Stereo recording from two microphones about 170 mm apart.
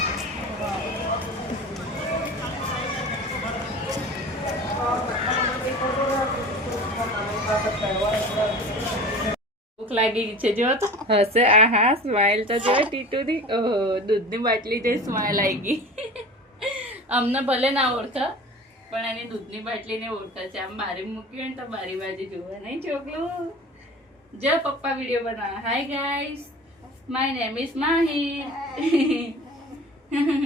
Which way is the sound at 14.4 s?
60° right (ahead or behind).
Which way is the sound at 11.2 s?
35° right (ahead or behind).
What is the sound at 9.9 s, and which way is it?
A woman's voice, 10° right (ahead or behind).